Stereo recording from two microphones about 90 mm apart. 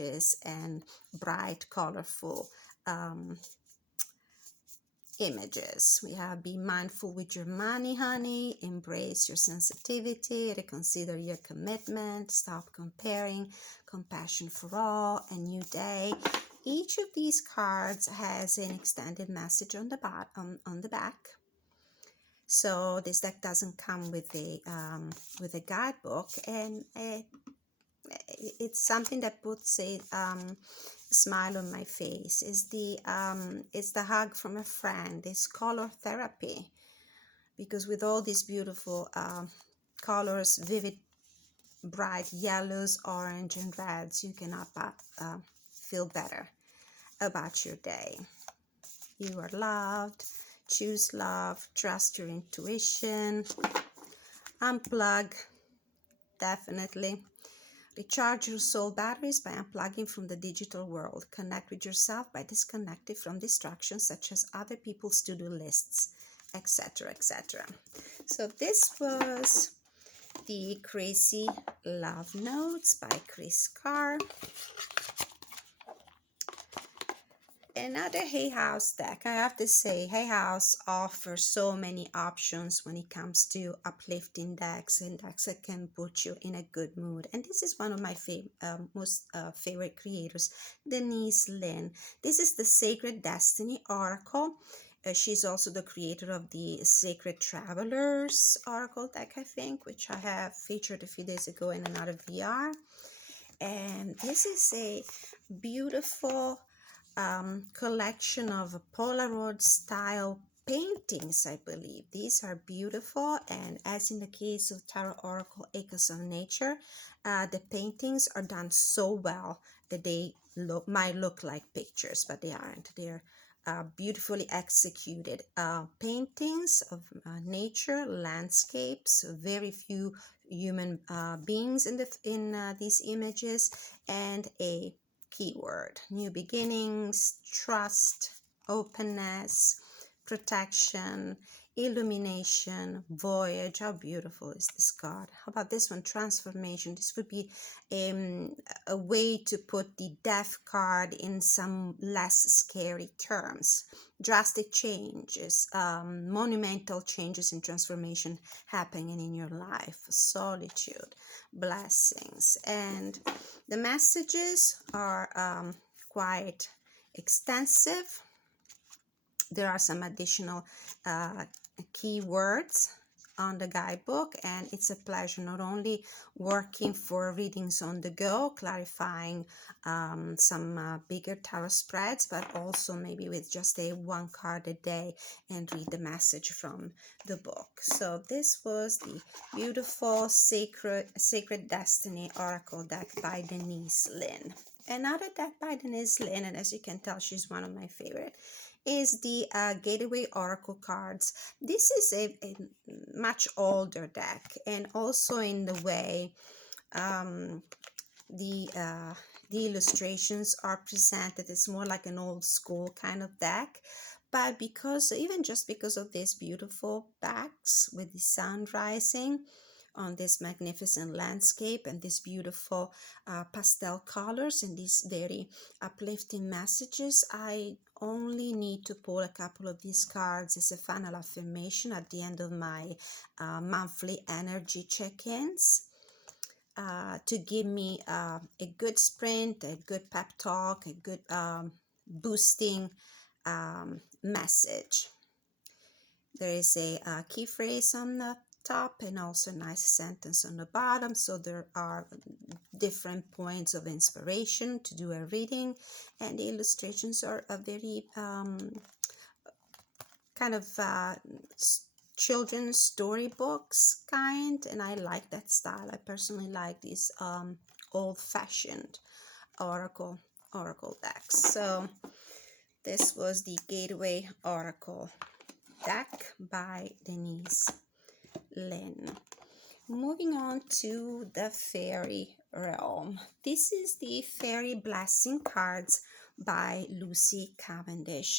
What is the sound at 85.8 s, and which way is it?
Speech, 40° left (ahead or behind).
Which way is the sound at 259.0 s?
45° left (ahead or behind).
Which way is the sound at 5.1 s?
40° left (ahead or behind).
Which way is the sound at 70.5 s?
10° left (ahead or behind).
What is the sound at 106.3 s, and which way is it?
Speech, 35° left (ahead or behind).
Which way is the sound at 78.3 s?
25° left (ahead or behind).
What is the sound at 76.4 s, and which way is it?
Crumpling, 20° left (ahead or behind).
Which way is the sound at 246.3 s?
45° left (ahead or behind).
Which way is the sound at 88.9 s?
55° left (ahead or behind).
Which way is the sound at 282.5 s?
80° left.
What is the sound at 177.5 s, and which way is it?
Speech, 35° left (ahead or behind).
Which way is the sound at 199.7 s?
35° left (ahead or behind).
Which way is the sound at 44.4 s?
40° left (ahead or behind).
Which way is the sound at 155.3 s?
40° left (ahead or behind).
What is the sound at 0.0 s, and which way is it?
Speech, 45° left (ahead or behind).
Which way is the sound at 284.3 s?
35° left (ahead or behind).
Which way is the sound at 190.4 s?
25° left (ahead or behind).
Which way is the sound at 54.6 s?
35° left (ahead or behind).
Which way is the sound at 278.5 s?
40° left (ahead or behind).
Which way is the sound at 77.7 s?
5° left (ahead or behind).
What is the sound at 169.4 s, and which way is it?
Speech, 30° left (ahead or behind).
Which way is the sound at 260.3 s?
40° left (ahead or behind).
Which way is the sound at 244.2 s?
50° left (ahead or behind).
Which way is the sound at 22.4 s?
40° left (ahead or behind).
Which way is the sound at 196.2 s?
20° left (ahead or behind).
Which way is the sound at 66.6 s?
40° left (ahead or behind).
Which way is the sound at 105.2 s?
10° left (ahead or behind).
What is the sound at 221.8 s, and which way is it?
Speech, 50° left (ahead or behind).